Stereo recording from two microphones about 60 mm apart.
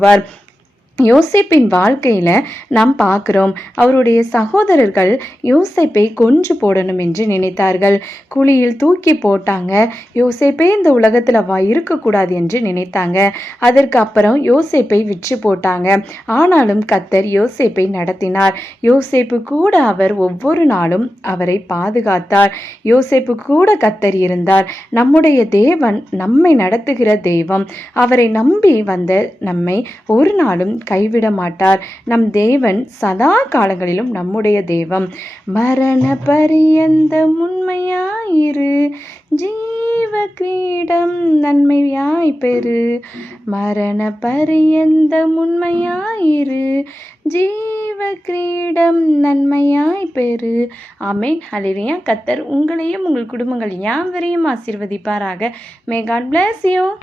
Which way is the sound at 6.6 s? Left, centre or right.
Left.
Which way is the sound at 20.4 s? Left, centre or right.
Left.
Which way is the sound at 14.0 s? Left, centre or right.
Left.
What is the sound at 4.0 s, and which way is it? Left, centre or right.
A woman's voice, left.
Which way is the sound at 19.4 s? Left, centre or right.
Left.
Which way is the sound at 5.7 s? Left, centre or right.
Left.